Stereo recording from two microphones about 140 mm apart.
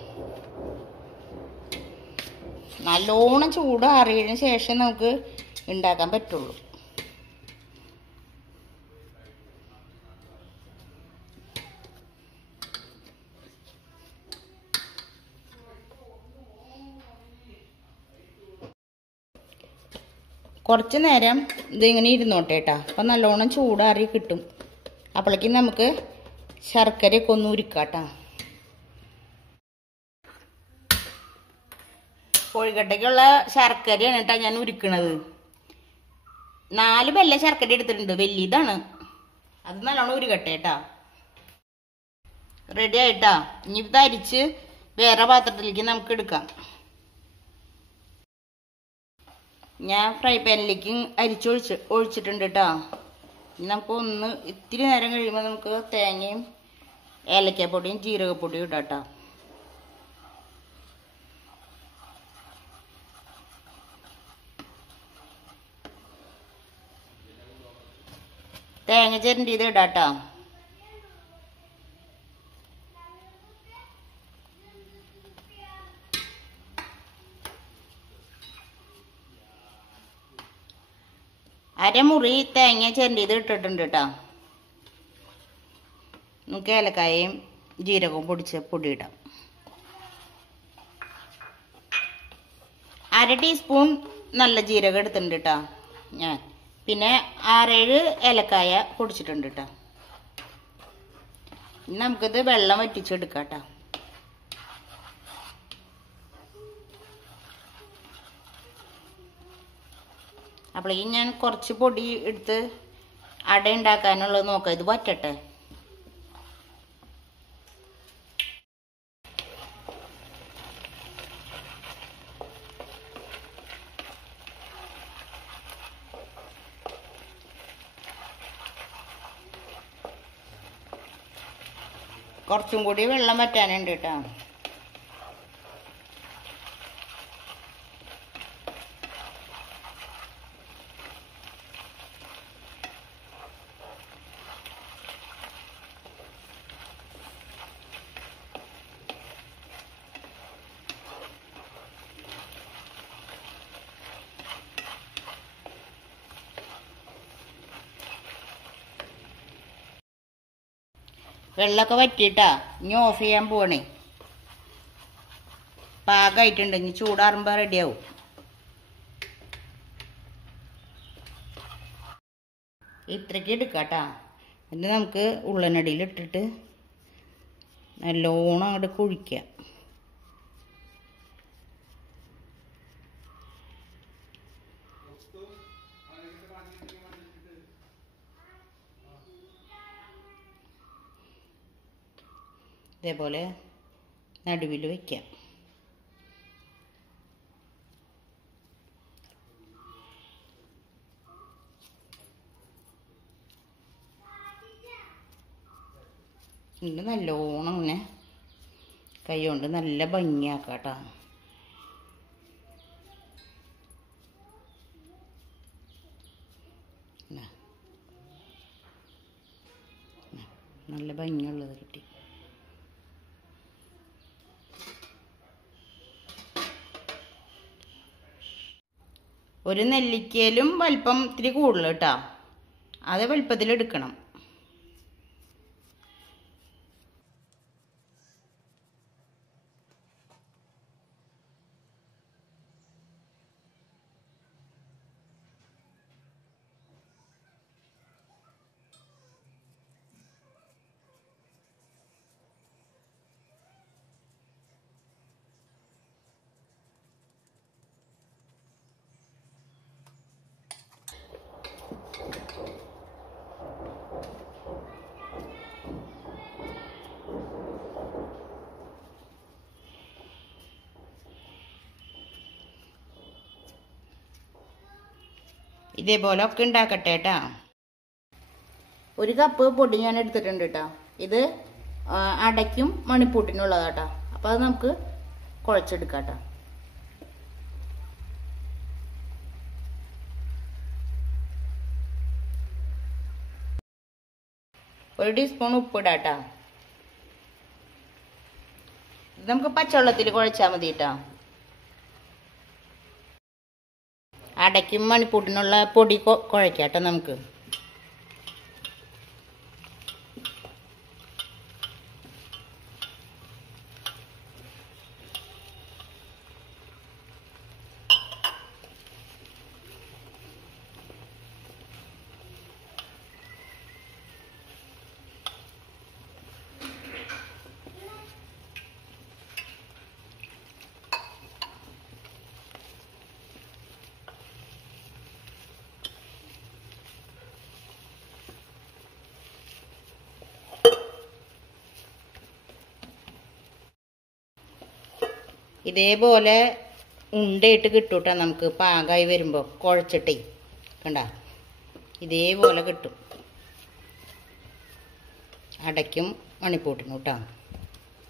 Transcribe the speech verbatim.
നല്ലോണം ചൂടാറിയതിന് ശേഷം നമുക്ക് ഉണ്ടാക്കാൻ പറ്റുള്ളൂ. കുറച്ച് നേരം ഇതിങ്ങനെ ഇരുന്നോട്ടെ കേട്ടോ. അപ്പം നല്ലോണം ചൂടാറി കിട്ടും. അപ്പോഴേക്കും നമുക്ക് ശർക്കരയൊക്കെ ഒന്ന് ഉരുക്കാട്ടോ. കോഴിക്കട്ടയ്ക്കുള്ള ശർക്കരയാണ് കേട്ടോ ഞാൻ ഉരുക്കണത്. നാല് ബെല്ല ശർക്കര എടുത്തിട്ടുണ്ട്, വലിയതാണ്. അത് നല്ലോണം ഉരുക്കട്ടെ കേട്ടോ. റെഡി ആയിട്ടാ. ഇനി ഇത് അരിച്ച് വേറെ പാത്രത്തിലേക്ക് നമുക്ക് എടുക്കാം. ഞാൻ ഫ്രൈ പാനിലേക്ക് അരിച്ചൊഴിച്ച് ഒഴിച്ചിട്ടുണ്ട് കേട്ടോ. നമുക്ക് ഒന്ന് ഇത്തിരി നേരം കഴിയുമ്പോൾ നമുക്ക് തേങ്ങയും ഏലക്കാപ്പൊടിയും ജീരകപ്പൊടിയും ഇടാം കേട്ടോ. തേങ്ങ ചിരണ്ടി ഇത് ഇടാം കേട്ടോ. അരമുറി തേങ്ങ ചിരണ്ടി ഇത് ഇട്ടിട്ടുണ്ട് കേട്ടോ. നമുക്ക് ഏലക്കായയും ജീരകവും പൊടിച്ച് പൊടി ഇടാം. അര ടീസ്പൂൺ നല്ല ജീരകം എടുത്തിട്ടുണ്ട് കേട്ടോ ഞാൻ. പിന്നെ ആറേഴ് ഏലക്കായ പൊടിച്ചിട്ടുണ്ട് കേട്ടോ. നമുക്കിത് വെള്ളം വറ്റിച്ചെടുക്കാം കേട്ടോ. അപ്പോഴേക്കും ഞാൻ കുറച്ച് പൊടി എടുത്ത് അട ഉണ്ടാക്കാനുള്ളത് നോക്കാം. ഇത് വറ്റട്ടെ. കുറച്ചും കൂടി വെള്ളം വറ്റാനുണ്ട് കേട്ടോ. വെള്ളമൊക്കെ വറ്റിയിട്ടാ. ഇനി ഓഫ് ചെയ്യാൻ പോണേ. പാകമായിട്ടുണ്ട്. ഇനി ചൂടാറുമ്പോൾ റെഡിയാവും. ഇത്രയ്ക്ക് എടുക്കാട്ടാ. എന്നിട്ട് നമുക്ക് ഉള്ളനടിയിൽ ഇട്ടിട്ട് നല്ലോണം അങ്ങോട്ട് കുഴിക്കാം. ഇതേപോലെ നടുവിൽ വയ്ക്കാം. ഇത് നല്ലോണം ഇങ്ങനെ കൈ കൊണ്ട് നല്ല ഭംഗിയാക്കാം കേട്ടോ. നല്ല ഭംഗിയുള്ളത് കിട്ടി. ഒരു നെല്ലിക്കയിലും വലിപ്പം ഇത്തിരി കൂടുതൽ കേട്ടോ, അത് വലിപ്പത്തിൽ എടുക്കണം. ഇതേപോലെ ഒക്കെ ഉണ്ടാക്കട്ടെ കേട്ടോ. ഒരു കപ്പ് പൊടി ഞാൻ എടുത്തിട്ടുണ്ട് കേട്ടോ. ഇത് അടയ്ക്കും മണിപ്പൂട്ടിനുള്ളതാട്ടോ. അപ്പം അത് നമുക്ക് കുഴച്ചെടുക്കാം കേട്ടോ. ഒരു ടീസ്പൂൺ ഉപ്പിടാം കേട്ടോ. ഇത് നമുക്ക് പച്ചവെള്ളത്തിൽ കുഴച്ചാൽ മതി കേട്ടോ. അടയ്ക്കും മണിപ്പൂട്ടിനുള്ള പൊടി കുഴക്കാട്ടോ നമുക്ക്. ഇതേപോലെ ഉണ്ടയിട്ട് കിട്ടൂട്ടാ നമുക്ക്. പാകമായി വരുമ്പോൾ കുഴച്ചിട്ടേ കണ്ട ഇതേപോലെ കിട്ടും. അടയ്ക്കും മണിപ്പൂട്ടിനും കേട്ടോ.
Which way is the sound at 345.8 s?
65° left (ahead or behind).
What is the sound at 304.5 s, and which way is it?
A woman's voice, 35° left (ahead or behind).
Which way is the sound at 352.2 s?
60° left (ahead or behind).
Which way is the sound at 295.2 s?
35° left (ahead or behind).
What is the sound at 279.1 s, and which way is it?
Speech, 20° left (ahead or behind).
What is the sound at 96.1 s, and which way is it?
Dog, 45° left (ahead or behind).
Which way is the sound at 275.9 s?
55° left (ahead or behind).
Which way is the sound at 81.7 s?
45° left (ahead or behind).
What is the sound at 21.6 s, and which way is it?
Speech, 70° left (ahead or behind).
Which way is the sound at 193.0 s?
90° left.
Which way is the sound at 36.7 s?
40° left (ahead or behind).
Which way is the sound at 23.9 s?
65° left (ahead or behind).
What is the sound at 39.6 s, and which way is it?
A woman's voice, 55° left (ahead or behind).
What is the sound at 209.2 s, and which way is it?
Speech, 60° left (ahead or behind).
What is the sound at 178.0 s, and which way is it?
Speech, 70° left (ahead or behind).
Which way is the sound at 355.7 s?
65° left (ahead or behind).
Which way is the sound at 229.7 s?
55° left (ahead or behind).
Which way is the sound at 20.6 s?
45° left (ahead or behind).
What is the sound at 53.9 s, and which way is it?
Speech, 45° left (ahead or behind).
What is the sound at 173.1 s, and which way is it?
A woman's voice, 65° left (ahead or behind).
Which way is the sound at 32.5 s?
40° left (ahead or behind).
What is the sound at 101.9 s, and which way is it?
A woman's voice, 50° left (ahead or behind).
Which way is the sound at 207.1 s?
75° left (ahead or behind).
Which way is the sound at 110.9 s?
45° left (ahead or behind).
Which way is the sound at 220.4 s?
55° left (ahead or behind).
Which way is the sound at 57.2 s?
45° left (ahead or behind).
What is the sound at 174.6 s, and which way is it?
Speech, 75° left (ahead or behind).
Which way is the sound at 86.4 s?
40° left (ahead or behind).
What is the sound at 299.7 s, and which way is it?
A woman's voice, 35° left (ahead or behind).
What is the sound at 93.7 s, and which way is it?
A woman's voice, 45° left (ahead or behind).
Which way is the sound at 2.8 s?
60° left (ahead or behind).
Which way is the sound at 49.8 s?
45° left (ahead or behind).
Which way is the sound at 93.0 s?
45° left (ahead or behind).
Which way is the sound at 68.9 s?
50° left (ahead or behind).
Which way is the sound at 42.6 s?
35° left (ahead or behind).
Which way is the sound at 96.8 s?
45° left (ahead or behind).